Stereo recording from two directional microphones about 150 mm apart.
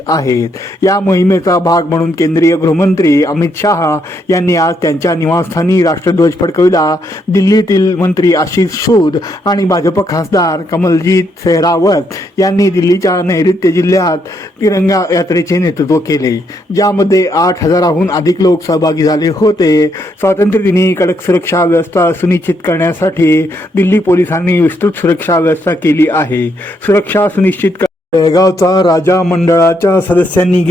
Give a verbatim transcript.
आहेत. या मोहिमेचा भाग म्हणून केंद्रीय गृहमंत्री अमित शहा यांनी आज त्यांच्या निवासस्थानी राष्ट्रध्वज फडकविला. दिल्लीतील मंत्री आशिष सूद आणि भाजप खासदार कमलजीत सेहरावत यांनी दिल्लीच्या नैऋत्य जिल्ह्यात तिरंगा यात्रेचे नेतृत्व केले, ज्यामध्ये आठ हजाराहून अधिक लोक सहभागी झाले होते. स्वातंत्र्यदिनी कडक सुरक्षा व्यवस्था सुनिश्चित करण्यासाठी दिल्ली पोलिसांनी विस्तृत सुरक्षा व्यवस्था केली आहे. सुरक्षा सुनिश्चित बेळगावचा राजा मंडळाच्या सदस्यांनी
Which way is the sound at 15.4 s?
20° left (ahead or behind).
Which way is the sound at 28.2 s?
25° left (ahead or behind).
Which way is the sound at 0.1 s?
20° left (ahead or behind).